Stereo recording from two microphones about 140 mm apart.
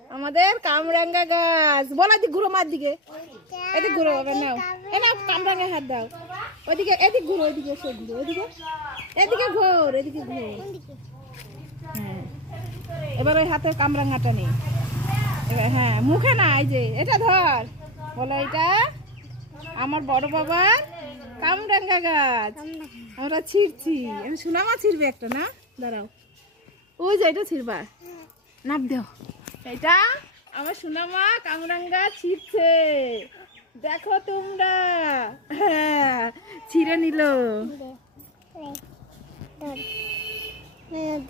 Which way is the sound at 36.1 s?
30° left (ahead or behind).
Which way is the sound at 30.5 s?
55° left (ahead or behind).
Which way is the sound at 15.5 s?
45° right (ahead or behind).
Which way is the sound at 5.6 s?
45° right (ahead or behind).